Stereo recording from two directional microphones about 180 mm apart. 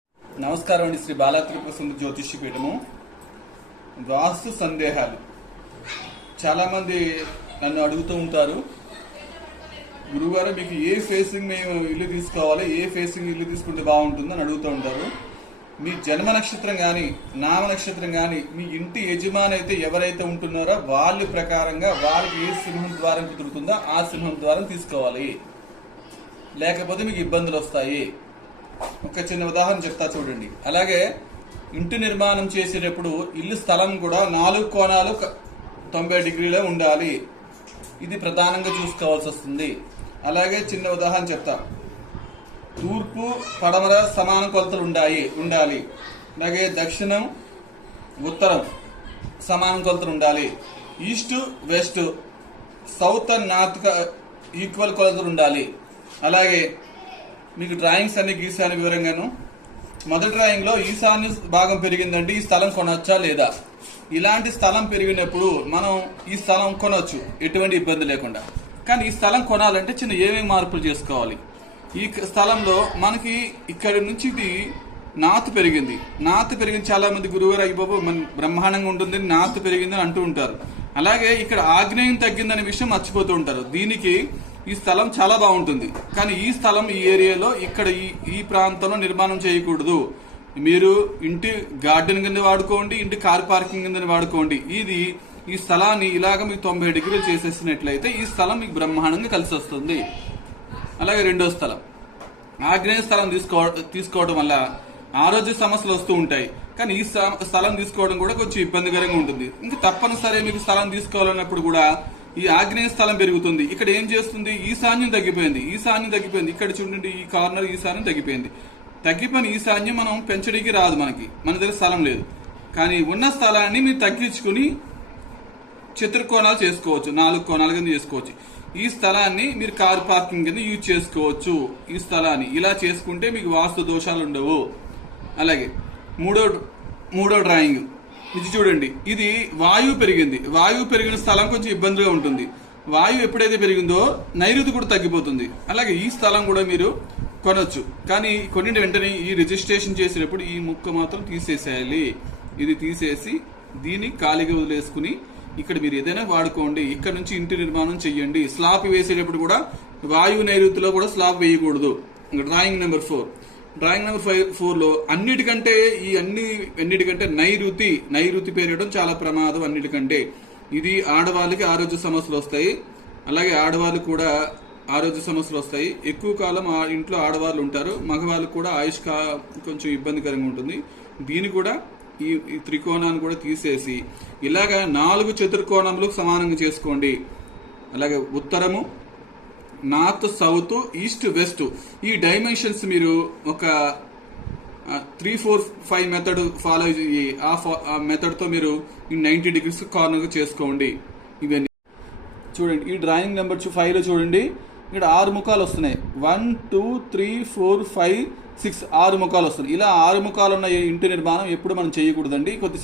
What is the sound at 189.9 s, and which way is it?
Speech, 60° right (ahead or behind).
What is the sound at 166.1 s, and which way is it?
A man's voice, 55° right (ahead or behind).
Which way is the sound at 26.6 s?
50° right (ahead or behind).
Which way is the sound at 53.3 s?
45° right (ahead or behind).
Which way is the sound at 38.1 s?
50° right (ahead or behind).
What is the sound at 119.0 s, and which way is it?
A man's voice, 60° right (ahead or behind).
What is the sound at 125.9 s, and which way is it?
A man's voice, 65° right (ahead or behind).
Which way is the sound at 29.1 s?
45° right (ahead or behind).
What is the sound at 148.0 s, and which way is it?
A man's voice, 85° right.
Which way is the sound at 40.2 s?
45° right (ahead or behind).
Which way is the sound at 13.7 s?
50° right (ahead or behind).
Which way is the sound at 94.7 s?
65° right (ahead or behind).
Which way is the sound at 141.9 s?
90° right.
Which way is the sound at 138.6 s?
85° right.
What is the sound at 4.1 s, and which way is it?
A man's voice, 45° right (ahead or behind).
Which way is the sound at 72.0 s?
60° right (ahead or behind).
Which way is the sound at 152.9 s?
90° right.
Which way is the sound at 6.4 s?
45° right (ahead or behind).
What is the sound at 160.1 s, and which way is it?
A man's voice, 70° right (ahead or behind).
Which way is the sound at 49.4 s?
50° right (ahead or behind).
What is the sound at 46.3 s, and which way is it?
A man's voice, 45° right (ahead or behind).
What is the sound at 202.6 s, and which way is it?
A man's voice, 50° right (ahead or behind).